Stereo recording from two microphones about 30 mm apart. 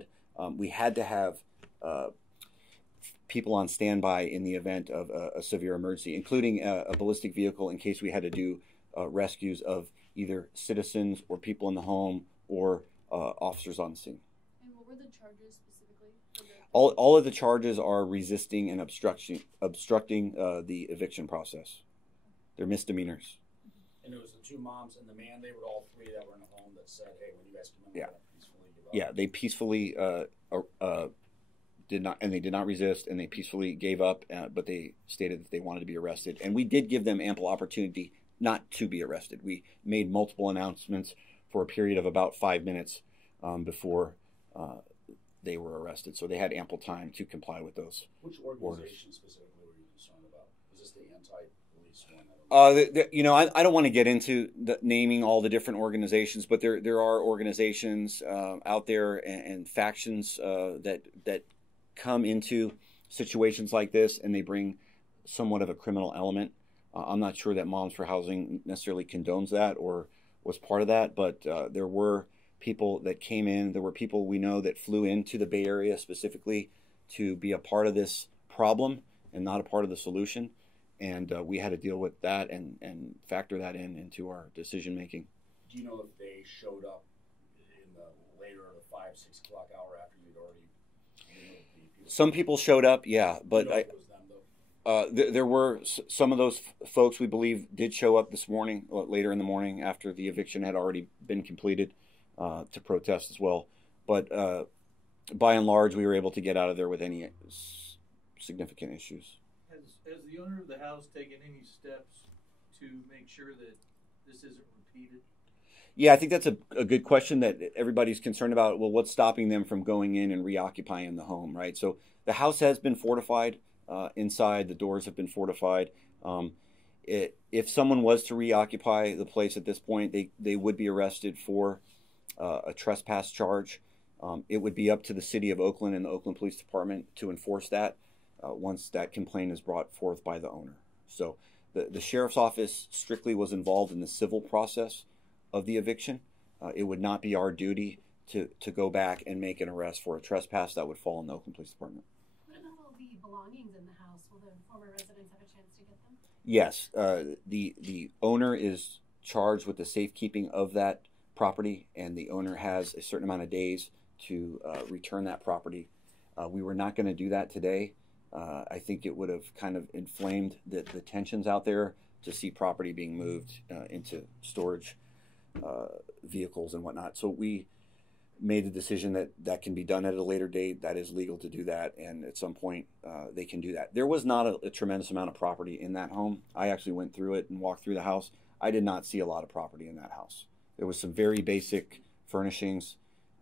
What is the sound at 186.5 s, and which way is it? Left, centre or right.
Speech, centre.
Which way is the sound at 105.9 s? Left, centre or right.
Right.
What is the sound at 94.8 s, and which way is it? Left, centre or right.
A man's voice, centre.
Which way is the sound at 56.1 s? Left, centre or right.
Right.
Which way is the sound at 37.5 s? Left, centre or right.
Right.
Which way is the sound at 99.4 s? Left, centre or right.
Right.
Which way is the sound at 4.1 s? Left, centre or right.
Right.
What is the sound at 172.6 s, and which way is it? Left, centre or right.
Speech, right.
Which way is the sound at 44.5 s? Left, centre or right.
Right.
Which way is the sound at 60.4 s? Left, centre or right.
Centre.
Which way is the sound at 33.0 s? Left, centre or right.
Right.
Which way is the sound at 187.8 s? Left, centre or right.
Right.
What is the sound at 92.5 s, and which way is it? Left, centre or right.
Speech, centre.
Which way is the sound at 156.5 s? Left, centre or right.
Right.